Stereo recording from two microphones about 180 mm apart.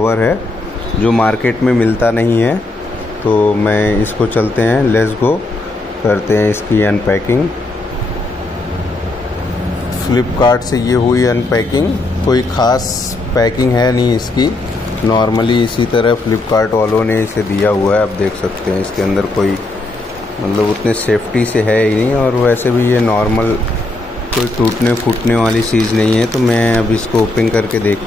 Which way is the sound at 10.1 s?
20° left (ahead or behind).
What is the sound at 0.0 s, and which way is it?
Speech, 15° left (ahead or behind).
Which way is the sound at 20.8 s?
5° left (ahead or behind).